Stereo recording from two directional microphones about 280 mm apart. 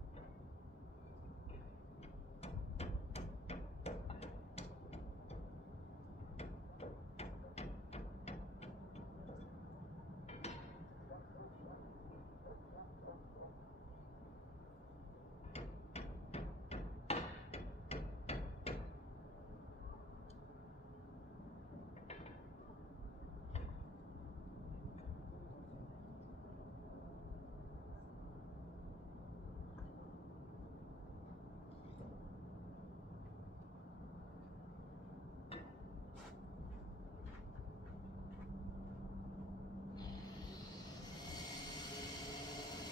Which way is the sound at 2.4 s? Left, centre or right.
Left.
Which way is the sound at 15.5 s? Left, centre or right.
Left.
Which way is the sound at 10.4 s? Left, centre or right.
Left.